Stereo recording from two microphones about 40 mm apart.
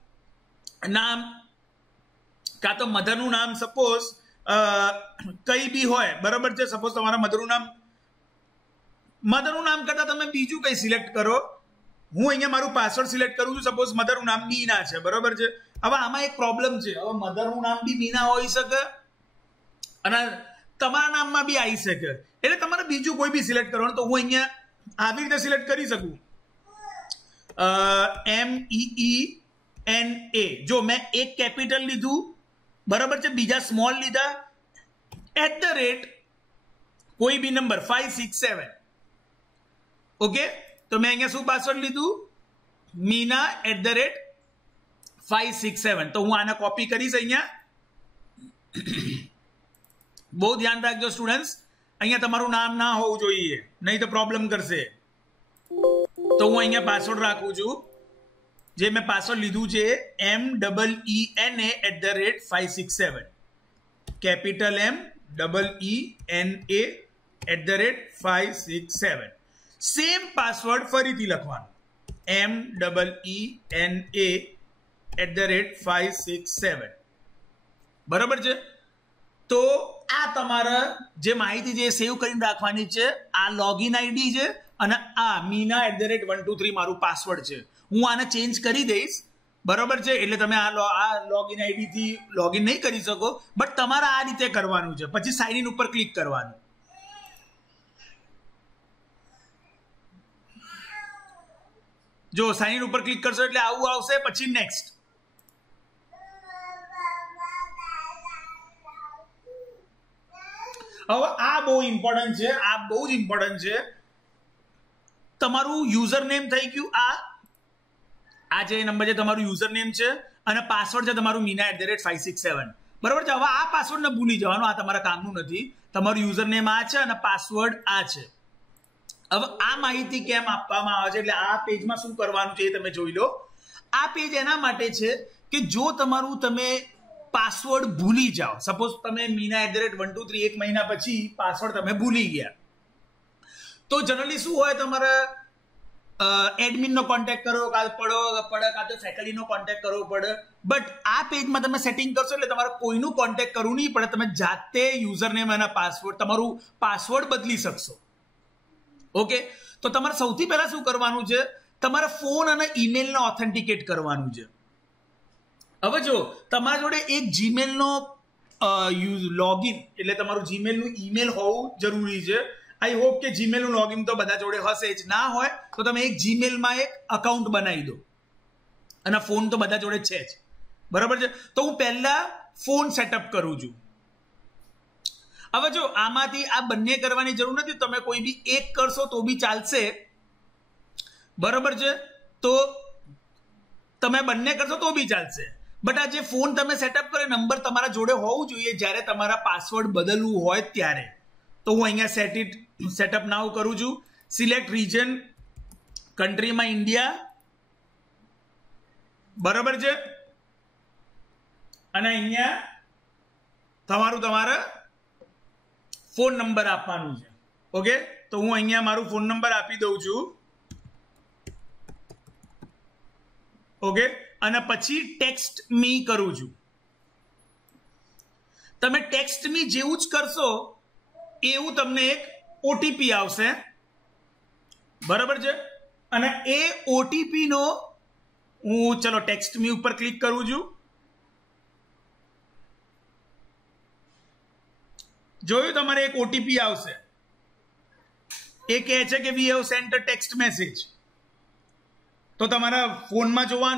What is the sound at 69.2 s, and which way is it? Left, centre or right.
Speech, centre.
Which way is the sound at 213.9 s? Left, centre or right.
Centre.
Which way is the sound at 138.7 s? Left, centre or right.
Centre.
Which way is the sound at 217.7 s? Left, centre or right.
Centre.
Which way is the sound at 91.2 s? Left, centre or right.
Right.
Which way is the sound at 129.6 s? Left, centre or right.
Centre.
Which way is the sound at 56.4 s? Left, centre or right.
Centre.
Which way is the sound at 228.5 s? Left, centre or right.
Centre.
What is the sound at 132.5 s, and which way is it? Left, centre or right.
A man's voice, centre.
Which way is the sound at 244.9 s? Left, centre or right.
Centre.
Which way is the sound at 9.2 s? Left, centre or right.
Centre.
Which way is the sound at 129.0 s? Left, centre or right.
Centre.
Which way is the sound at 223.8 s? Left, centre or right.
Centre.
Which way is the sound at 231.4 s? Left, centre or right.
Centre.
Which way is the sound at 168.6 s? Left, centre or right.
Centre.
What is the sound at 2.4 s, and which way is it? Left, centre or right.
A man's voice, centre.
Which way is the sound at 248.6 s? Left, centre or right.
Centre.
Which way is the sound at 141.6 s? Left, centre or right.
Centre.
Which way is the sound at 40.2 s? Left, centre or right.
Centre.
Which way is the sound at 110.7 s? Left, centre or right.
Centre.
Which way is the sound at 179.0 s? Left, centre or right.
Centre.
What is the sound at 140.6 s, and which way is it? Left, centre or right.
Speech, right.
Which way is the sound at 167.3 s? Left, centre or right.
Centre.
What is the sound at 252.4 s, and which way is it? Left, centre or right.
A man's voice, right.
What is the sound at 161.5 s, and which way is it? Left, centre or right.
A man's voice, centre.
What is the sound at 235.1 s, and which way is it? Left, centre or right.
A man's voice, centre.